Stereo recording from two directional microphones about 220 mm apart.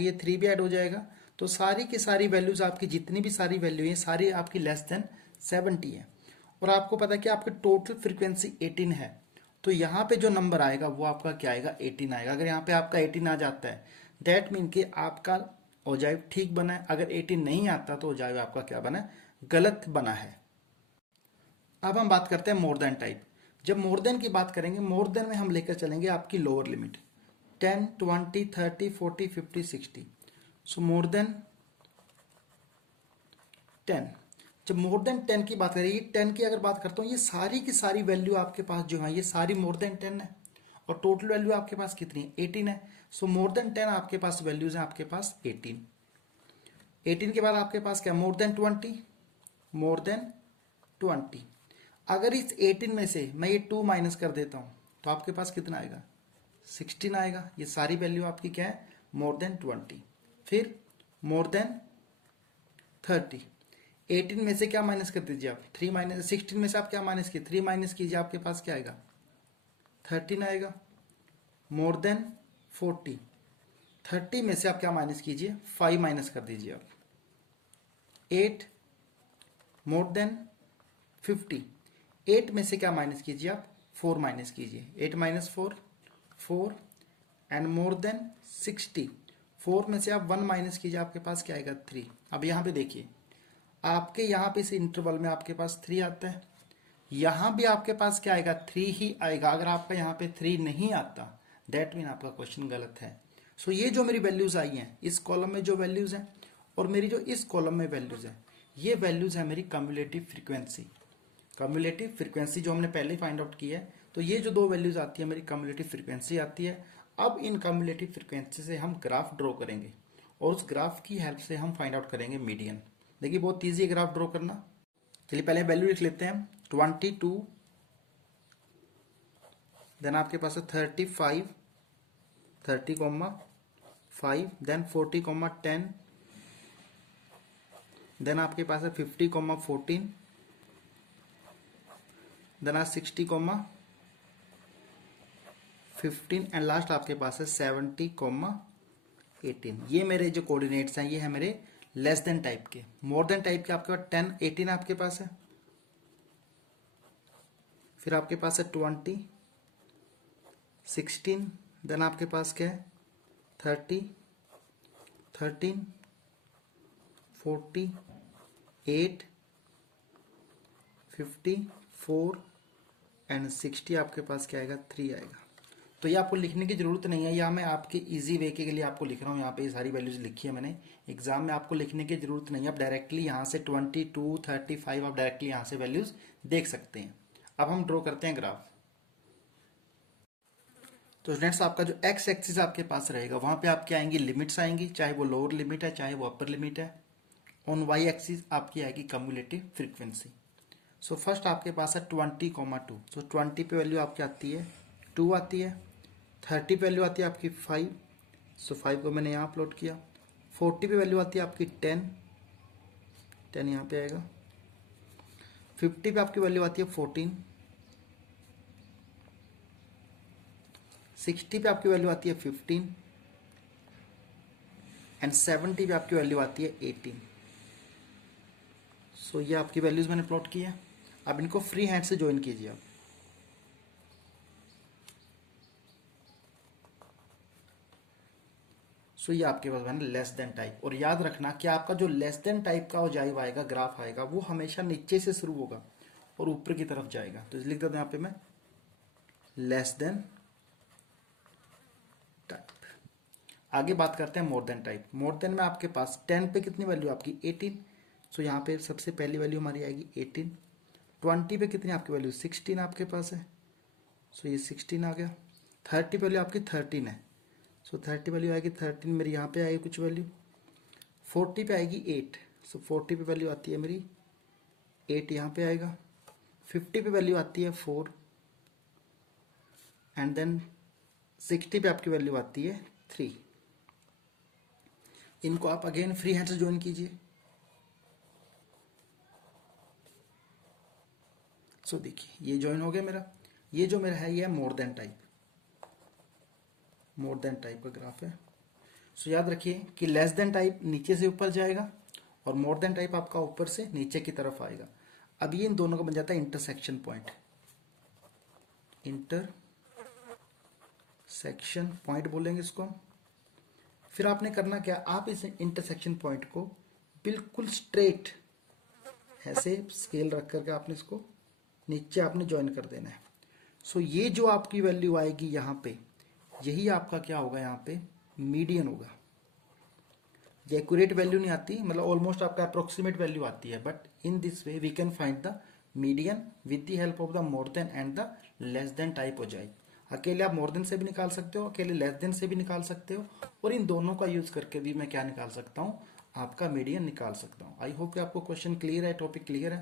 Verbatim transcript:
ये थ्री भी ऐड हो जाएगा। तो सारी की सारी वैल्यूज आपकी जितनी भी सारी वैल्यू है सारी आपकी लेस देन सेवेंटी है। और आपको पता है कि आपकी टोटल फ्रीक्वेंसी एटीन है, तो यहाँ पे जो नंबर आएगा वो आपका क्या आएगा, एटीन आएगा। अगर यहाँ पे आपका एटीन आ जाता है दैट मीन कि आपका औजाइव ठीक बना है। अगर एटीन नहीं आता तो औजाइव आपका क्या बना है, गलत बना है। अब हम बात करते हैं मोर देन टाइप। जब मोर देन की बात करेंगे, मोर देन में हम लेकर चलेंगे आपकी lower limit ten, twenty, thirty, forty, fifty, sixty. सो मोर देन टेन। जब मोर देन टेन की बात करेंगे, टेन की अगर बात करता हूँ, ये सारी की सारी वैल्यू आपके पास जो है ये सारी मोर देन टेन है और टोटल वैल्यू आपके पास कितनी है, एटीन है। सो मोर देन टेन आपके पास वैल्यूज है आपके पास एटीन। एटीन के बाद आपके पास क्या, more than twenty, more than twenty. अगर इस एटीन में से मैं ये टू माइनस कर देता हूं तो आपके पास कितना आएगा, सिक्सटीन आएगा। ये सारी वैल्यू आपकी क्या है, मोर देन ट्वेंटी। फिर मोर देन थर्टी। एटीन में से क्या माइनस कर दीजिए आप, थ्री माइनस, सिक्सटीन में से आप क्या माइनस कीजिए, थ्री माइनस कीजिए, आपके पास क्या आएगा, थर्टीन आएगा। More than forty. थर्टी में से आप क्या माइनस कीजिए, फाइव माइनस कर दीजिए आप, eight. More than fifty. Eight में से क्या माइनस कीजिए आप, फोर माइनस कीजिए, eight minus four, four. And more than sixty. Four में से आप वन माइनस कीजिए, आपके पास क्या आएगा, थ्री। अब यहाँ पे देखिए, आपके यहाँ पे इस इंटरवल में आपके पास थ्री आता है, यहाँ भी आपके पास क्या आएगा, थ्री ही आएगा। अगर आपका यहाँ पे थ्री नहीं आता दैट मीन आपका क्वेश्चन गलत है। सो so, ये जो मेरी वैल्यूज आई हैं इस कॉलम में जो वैल्यूज हैं और मेरी जो इस कॉलम में वैल्यूज है, ये वैल्यूज है मेरी कम्युलेटिव फ्रीक्वेंसी। कम्युलेटिव फ्रीक्वेंसी जो हमने पहले फाइंड आउट की है, तो ये जो दो वैल्यूज आती है मेरी कम्युलेटिव फ्रीक्वेंसी आती है। अब इन कम्युलेटिव फ्रीक्वेंसी से हम ग्राफ ड्रॉ करेंगे और उस ग्राफ की हेल्प से हम फाइंड आउट करेंगे मीडियन। देखिए बहुत ईजी है ग्राफ ड्रॉ करना। चलिए पहले वैल्यू लिख लेते हैं, ट्वेंटी टू, देन आपके पास है thirty five, thirty comma five, then forty comma ten, then आपके पास है फिफ्टी कॉमा फोर्टीन, देन आज sixty comma fifteen and last आपके पास है सेवेंटी कॉमा एटीन। ये मेरे जो कोऑर्डिनेट्स हैं ये है मेरे लेस देन टाइप के। मोर देन टाइप के आपके पास टेन, एटीन आपके पास है, फिर आपके पास है ट्वेंटी, सिक्सटीन, देन आपके पास क्या है, thirty, thirteen, forty, eight, fifty, four and sixty. आपके पास क्या आएगा, थ्री आएगा। तो ये आपको लिखने की जरूरत नहीं है, यहाँ मैं आपके इजी वे के लिए आपको लिख रहा हूँ। यहाँ पे ये सारी वैल्यूज लिखी है मैंने, एग्जाम में आपको लिखने की जरूरत नहीं है। आप डायरेक्टली यहाँ से ट्वेंटी टू, थर्टी फाइव आप डायरेक्टली यहाँ से वैल्यूज देख सकते हैं। अब हम ड्रॉ करते हैं ग्राफ। तो स्टूडेंट्स आपका जो एक्स एक्सिस आपके पास रहेगा वहां पे आपके आएंगी लिमिट्स आएंगी, चाहे वो लोअर लिमिट है चाहे वो अपर लिमिट है। ऑन वाई एक्सिस आपकी आएगी कम्युलेटिव फ्रीक्वेंसी। सो फर्स्ट आपके पास है ट्वेंटी कॉमा टू, तो ट्वेंटी पे वैल्यू आपकी आती है टू आती है, थर्टी पे वैल्यू आती है आपकी फाइव, सो फाइव को मैंने यहाँ प्लॉट किया, फोर्टी पे वैल्यू आती है आपकी टेन, टेन यहाँ पे आएगा, फिफ्टी पे आपकी वैल्यू आती है फोर्टीन, सिक्सटी पे आपकी वैल्यू आती है फिफ्टीन एंड सेवेंटी पे आपकी वैल्यू आती है एटीन। सो ये आपकी वैल्यूज मैंने प्लॉट किया। अब इनको फ्री हैंड से ज्वाइन कीजिए आप। सो ये आपके पास बना लेस देन टाइप। और याद रखना कि आपका जो लेस देन टाइप का ओजाइव आएगा, ग्राफ आएगा, वो हमेशा नीचे से शुरू होगा और ऊपर की तरफ जाएगा। तो लिख देता हूं यहां पे मैं लेस देन टाइप। आगे बात करते हैं more than type. More than में आपके पास टेन पे कितनी वैल्यू आपकी एटीन, सो यहाँ पे सबसे पहली वैल्यू हमारी आएगी एटीन। ट्वेंटी पे कितनी आपकी वैल्यू सिक्सटीन आपके पास है, सो ये सिक्सटीन आ गया। थर्टी वैल्यू आपकी थर्टीन है, सो थर्टी वैल्यू आएगी थर्टीन, मेरी यहाँ पे आएगी कुछ वैल्यू। फोर्टी पे आएगी एट, सो फोर्टी पे वैल्यू आती है मेरी एट, यहाँ पे आएगा। फिफ्टी पे वैल्यू आती है फोर एंड देन सिक्सटी पे आपकी वैल्यू आती है थ्री। इनको आप अगेन फ्री हैंड से ज्वाइन कीजिए। सो so, देखिए ये ज्वाइन हो गया मेरा। ये जो मेरा है ये है more than type, more than type का ग्राफ है। सो so, याद रखिए कि लेस देन टाइप नीचे से ऊपर जाएगा और मोर देन टाइप आपका ऊपर से नीचे की तरफ आएगा। अब ये इन दोनों का बन जाता है इंटरसेक्शन पॉइंट। इंटरसेक्शन पॉइंट बोलेंगे इसको हम। फिर आपने करना क्या, आप इस इंटरसेक्शन पॉइंट को बिल्कुल स्ट्रेट ऐसे स्केल रख करके आपने इसको नीचे आपने ज्वाइन कर देना है। सो so, ये जो आपकी वैल्यू आएगी यहां पे, यही आपका क्या होगा, यहाँ पे मीडियन होगा। ये एक्यूरेट वैल्यू नहीं आती, मतलब ऑलमोस्ट आपका अप्रोक्सीमेट वैल्यू आती है, but in this way we can find the median with the help of the more than and the less than type ogive. अकेले आप मोर देन से भी निकाल सकते हो, अकेले लेस देन से भी निकाल सकते हो, और इन दोनों का यूज करके भी मैं क्या निकाल सकता हूँ, आपका मीडियन निकाल सकता हूँ। आई होप कि आपको क्वेश्चन क्लियर है, टॉपिक क्लियर है।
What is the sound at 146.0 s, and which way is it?
Speech, 50° right (ahead or behind).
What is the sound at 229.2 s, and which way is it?
A woman's voice, 45° right (ahead or behind).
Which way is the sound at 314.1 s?
45° right (ahead or behind).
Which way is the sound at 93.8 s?
40° right (ahead or behind).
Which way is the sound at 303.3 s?
45° right (ahead or behind).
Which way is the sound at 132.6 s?
50° right (ahead or behind).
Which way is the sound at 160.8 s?
45° right (ahead or behind).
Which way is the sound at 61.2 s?
45° right (ahead or behind).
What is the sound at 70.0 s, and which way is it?
Speech, 45° right (ahead or behind).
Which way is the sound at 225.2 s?
45° right (ahead or behind).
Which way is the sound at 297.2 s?
45° right (ahead or behind).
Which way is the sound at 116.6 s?
40° right (ahead or behind).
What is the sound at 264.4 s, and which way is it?
Speech, 50° right (ahead or behind).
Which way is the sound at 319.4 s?
35° right (ahead or behind).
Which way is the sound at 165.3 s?
50° right (ahead or behind).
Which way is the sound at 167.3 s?
50° right (ahead or behind).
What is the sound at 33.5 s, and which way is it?
Speech, 50° right (ahead or behind).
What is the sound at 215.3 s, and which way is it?
Speech, 45° right (ahead or behind).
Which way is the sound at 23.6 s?
45° right (ahead or behind).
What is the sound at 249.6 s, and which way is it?
Speech, 45° right (ahead or behind).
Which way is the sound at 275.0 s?
45° right (ahead or behind).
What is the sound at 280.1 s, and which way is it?
Speech, 45° right (ahead or behind).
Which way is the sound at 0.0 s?
45° right (ahead or behind).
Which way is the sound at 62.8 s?
45° right (ahead or behind).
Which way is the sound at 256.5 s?
45° right (ahead or behind).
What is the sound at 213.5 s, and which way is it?
A woman's voice, 45° right (ahead or behind).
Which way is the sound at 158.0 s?
50° right (ahead or behind).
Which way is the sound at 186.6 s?
40° right (ahead or behind).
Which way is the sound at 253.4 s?
40° right (ahead or behind).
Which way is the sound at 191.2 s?
45° right (ahead or behind).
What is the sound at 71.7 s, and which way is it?
Speech, 45° right (ahead or behind).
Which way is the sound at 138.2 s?
50° right (ahead or behind).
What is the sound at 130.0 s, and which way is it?
Speech, 50° right (ahead or behind).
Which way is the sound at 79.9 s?
45° right (ahead or behind).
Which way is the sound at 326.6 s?
45° right (ahead or behind).